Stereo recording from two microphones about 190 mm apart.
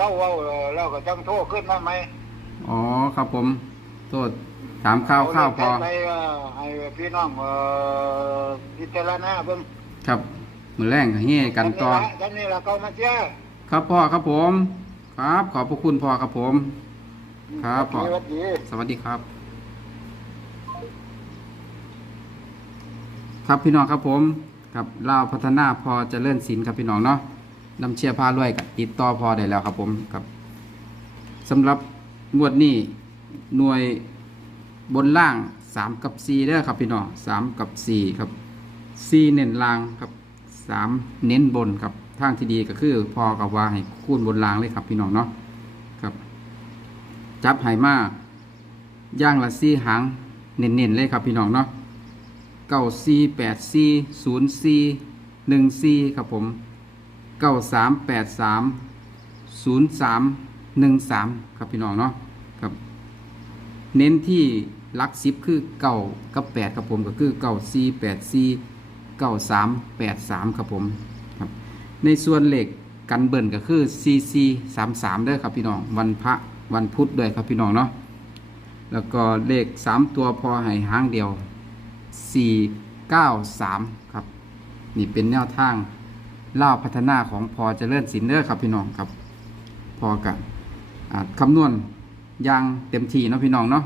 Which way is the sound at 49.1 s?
5° right (ahead or behind).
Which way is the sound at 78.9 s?
5° right (ahead or behind).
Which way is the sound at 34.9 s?
Centre (ahead or behind).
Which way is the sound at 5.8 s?
20° right (ahead or behind).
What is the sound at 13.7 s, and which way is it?
A man's voice, 5° left (ahead or behind).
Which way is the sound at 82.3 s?
Centre (ahead or behind).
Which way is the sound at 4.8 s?
10° left (ahead or behind).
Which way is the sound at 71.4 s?
10° right (ahead or behind).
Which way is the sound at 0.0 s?
15° right (ahead or behind).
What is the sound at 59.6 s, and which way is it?
Speech, 5° right (ahead or behind).